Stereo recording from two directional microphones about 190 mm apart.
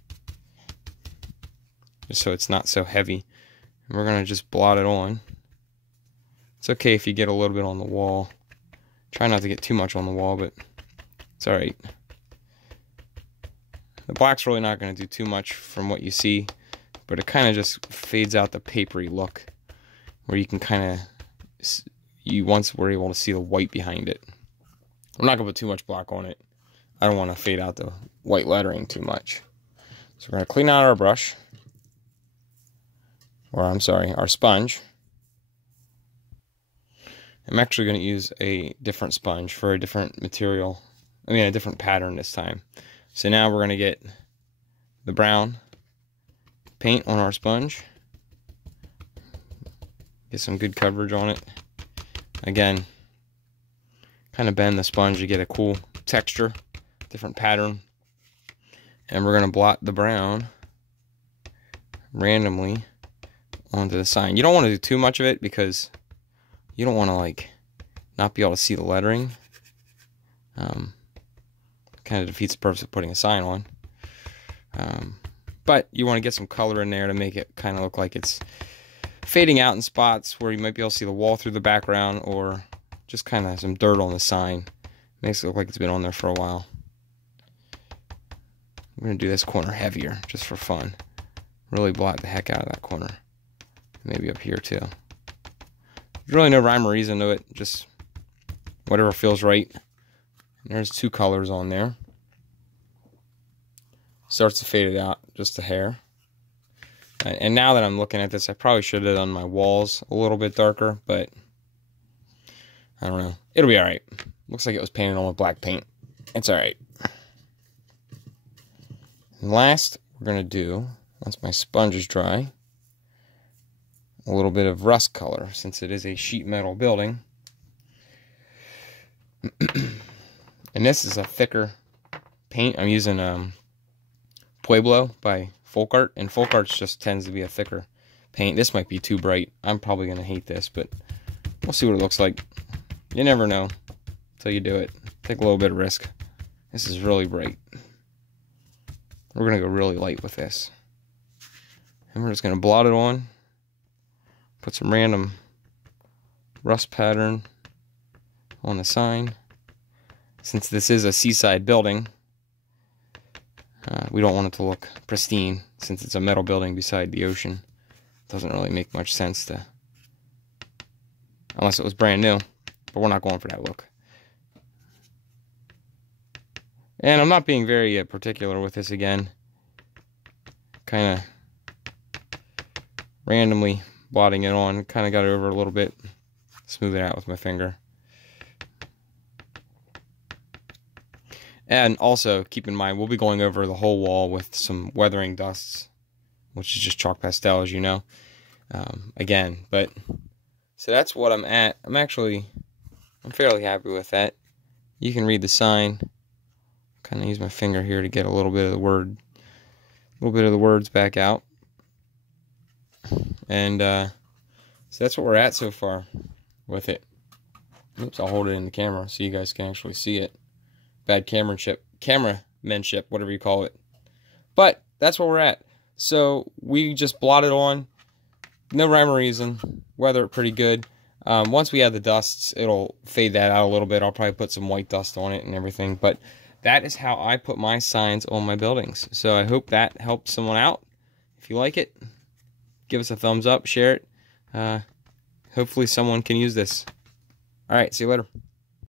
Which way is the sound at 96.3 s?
40° left (ahead or behind).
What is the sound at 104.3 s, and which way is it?
Speech, 30° left (ahead or behind).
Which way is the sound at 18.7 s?
40° left (ahead or behind).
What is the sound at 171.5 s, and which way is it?
Speech, 45° left (ahead or behind).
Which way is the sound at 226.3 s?
30° left (ahead or behind).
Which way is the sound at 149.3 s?
45° left (ahead or behind).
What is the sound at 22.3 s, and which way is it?
Speech, 40° left (ahead or behind).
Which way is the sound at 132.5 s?
35° left (ahead or behind).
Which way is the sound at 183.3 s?
40° left (ahead or behind).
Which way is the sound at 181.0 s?
35° left (ahead or behind).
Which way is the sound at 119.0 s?
20° left (ahead or behind).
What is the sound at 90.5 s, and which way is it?
Speech, 40° left (ahead or behind).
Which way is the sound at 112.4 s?
40° left (ahead or behind).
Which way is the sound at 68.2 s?
40° left (ahead or behind).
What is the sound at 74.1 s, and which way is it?
Music, 40° left (ahead or behind).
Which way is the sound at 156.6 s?
45° left (ahead or behind).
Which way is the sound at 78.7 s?
40° left (ahead or behind).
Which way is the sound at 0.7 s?
15° right (ahead or behind).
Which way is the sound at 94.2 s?
40° left (ahead or behind).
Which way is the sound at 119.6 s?
30° left (ahead or behind).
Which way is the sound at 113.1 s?
30° left (ahead or behind).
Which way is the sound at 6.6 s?
40° left (ahead or behind).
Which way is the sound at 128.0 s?
40° left (ahead or behind).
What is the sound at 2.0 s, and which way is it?
Speech, 40° left (ahead or behind).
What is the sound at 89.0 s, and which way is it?
Speech, 40° left (ahead or behind).